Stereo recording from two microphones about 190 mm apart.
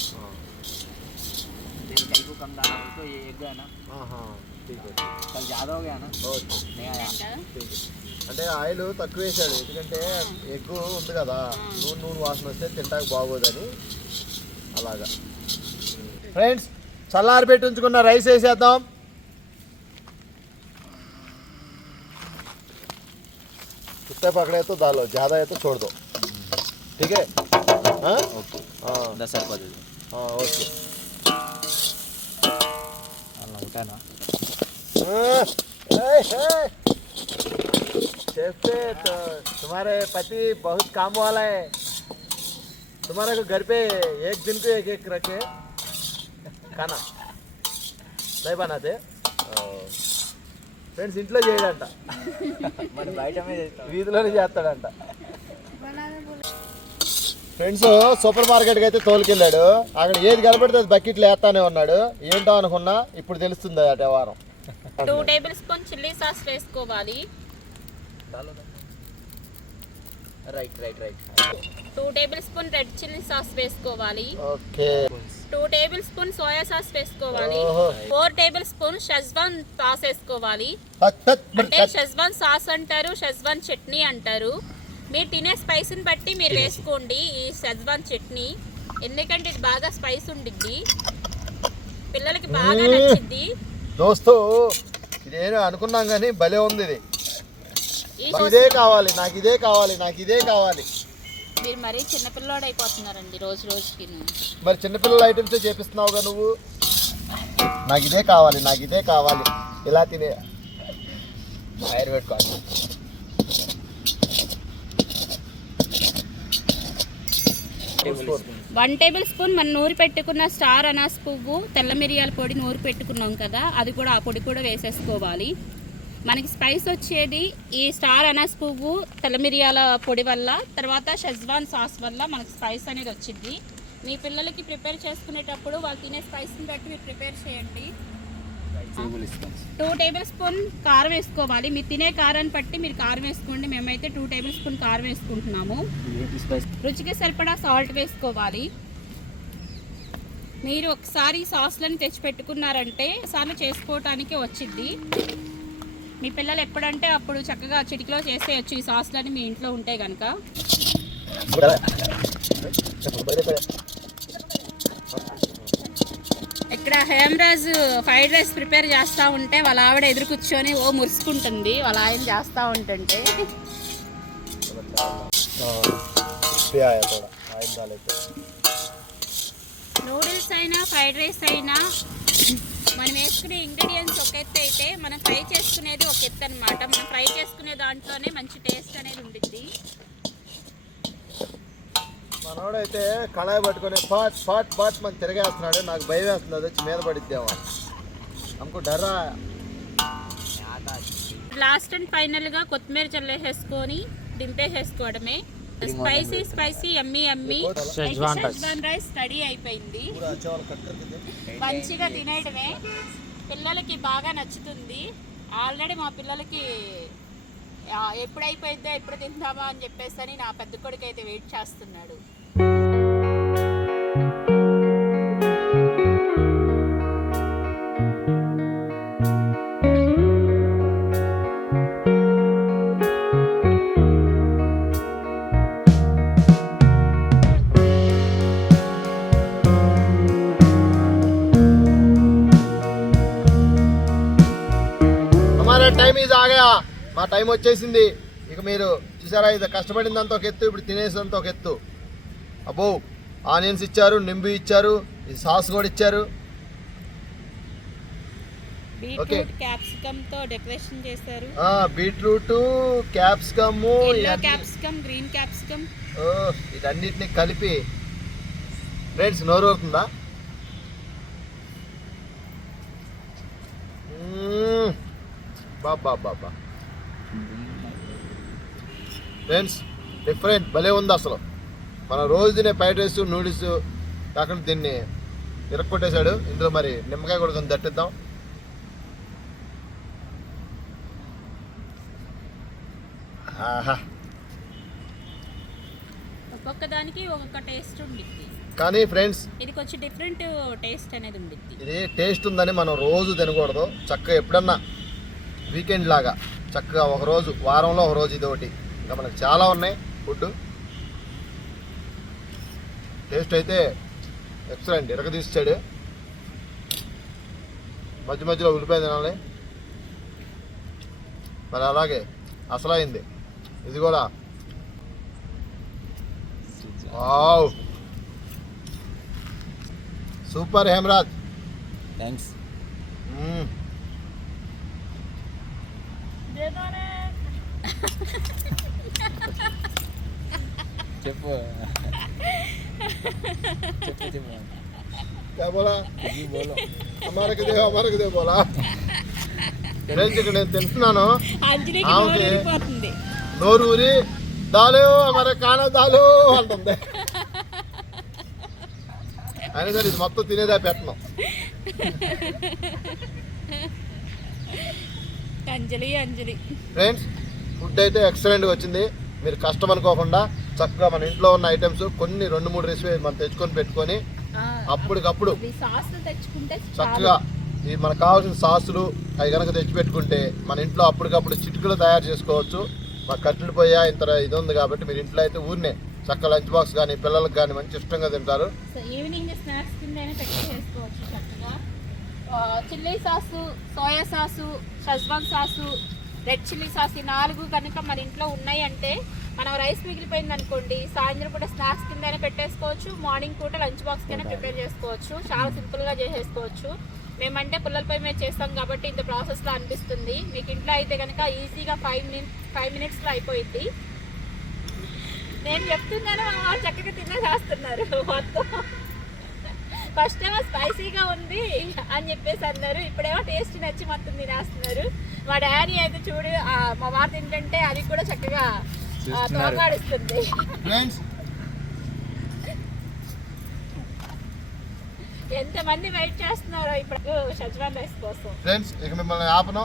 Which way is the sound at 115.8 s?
10° left (ahead or behind).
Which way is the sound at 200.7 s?
15° left (ahead or behind).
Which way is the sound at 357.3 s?
25° left (ahead or behind).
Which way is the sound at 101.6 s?
15° left (ahead or behind).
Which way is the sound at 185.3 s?
60° left (ahead or behind).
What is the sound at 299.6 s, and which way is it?
Speech, 65° left (ahead or behind).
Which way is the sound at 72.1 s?
60° left (ahead or behind).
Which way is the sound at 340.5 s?
40° left (ahead or behind).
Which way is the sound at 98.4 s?
15° right (ahead or behind).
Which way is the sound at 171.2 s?
35° left (ahead or behind).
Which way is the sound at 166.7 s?
60° left (ahead or behind).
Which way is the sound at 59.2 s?
30° right (ahead or behind).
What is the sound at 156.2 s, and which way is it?
Speech, 45° left (ahead or behind).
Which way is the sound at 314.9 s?
5° left (ahead or behind).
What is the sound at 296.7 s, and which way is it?
Speech, 65° left (ahead or behind).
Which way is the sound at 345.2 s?
35° left (ahead or behind).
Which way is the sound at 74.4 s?
25° right (ahead or behind).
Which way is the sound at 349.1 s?
45° left (ahead or behind).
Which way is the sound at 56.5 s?
30° left (ahead or behind).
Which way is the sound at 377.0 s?
25° left (ahead or behind).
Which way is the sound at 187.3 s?
65° left (ahead or behind).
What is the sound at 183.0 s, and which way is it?
Cutlery, 55° left (ahead or behind).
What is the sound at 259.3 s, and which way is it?
Speech, 30° left (ahead or behind).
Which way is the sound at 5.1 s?
10° left (ahead or behind).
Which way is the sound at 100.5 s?
55° right (ahead or behind).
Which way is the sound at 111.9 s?
25° left (ahead or behind).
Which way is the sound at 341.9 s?
40° left (ahead or behind).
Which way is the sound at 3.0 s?
10° left (ahead or behind).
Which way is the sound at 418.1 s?
5° left (ahead or behind).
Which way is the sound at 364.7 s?
40° left (ahead or behind).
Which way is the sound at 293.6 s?
Centre (ahead or behind).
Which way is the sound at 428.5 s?
25° right (ahead or behind).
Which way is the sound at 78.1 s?
60° left (ahead or behind).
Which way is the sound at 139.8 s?
55° left (ahead or behind).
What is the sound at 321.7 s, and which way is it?
Speech, centre (ahead or behind).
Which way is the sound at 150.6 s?
55° left (ahead or behind).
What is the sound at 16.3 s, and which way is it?
A man's voice, 10° right (ahead or behind).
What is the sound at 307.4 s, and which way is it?
Speech, 5° left (ahead or behind).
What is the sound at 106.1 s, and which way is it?
Speech, 15° right (ahead or behind).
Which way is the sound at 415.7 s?
5° left (ahead or behind).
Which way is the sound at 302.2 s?
5° left (ahead or behind).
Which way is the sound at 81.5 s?
65° left (ahead or behind).